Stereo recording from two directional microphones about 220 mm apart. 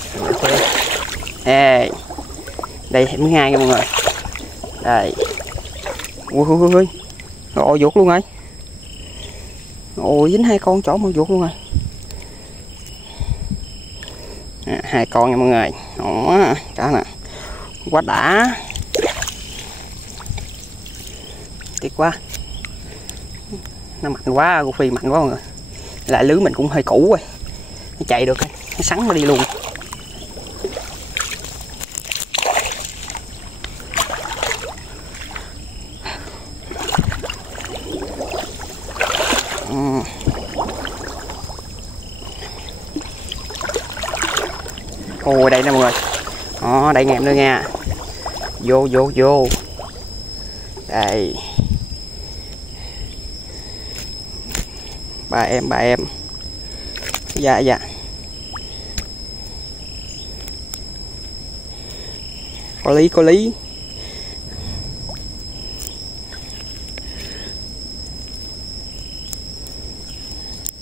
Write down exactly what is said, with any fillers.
Ê, đây mới hai nha mọi người. Đây. Ui ui ui. Ôi vuột luôn rồi. Ôi dính hai con chỏ mà vuột luôn rồi. À, hai con nha mọi người. Đó, cá nè. Quá đã. Tiếc quá. Nó mạnh quá, cô Phi mạnh quá mọi người. Lại lưới mình cũng hơi cũ rồi. Nó chạy được, nó sắn nó đi luôn. Ừ. Ôi đây nè mọi người. Đó, đây nghe em nữa nha. Vô vô vô. Đây. Ba em ba em. Dạ dạ. Có lý có lý.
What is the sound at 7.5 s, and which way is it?
Speech, 10° right (ahead or behind).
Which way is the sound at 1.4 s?
Centre (ahead or behind).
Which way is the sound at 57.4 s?
Centre (ahead or behind).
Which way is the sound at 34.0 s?
35° left (ahead or behind).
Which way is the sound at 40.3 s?
10° right (ahead or behind).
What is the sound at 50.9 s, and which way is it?
Speech, centre (ahead or behind).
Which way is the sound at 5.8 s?
Centre (ahead or behind).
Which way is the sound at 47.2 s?
Centre (ahead or behind).